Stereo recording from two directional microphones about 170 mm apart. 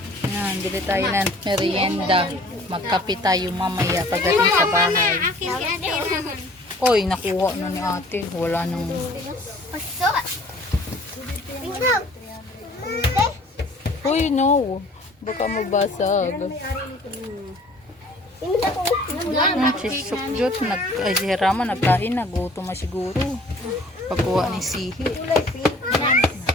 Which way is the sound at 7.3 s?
15° left (ahead or behind).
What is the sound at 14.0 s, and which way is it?
Speech, 45° left (ahead or behind).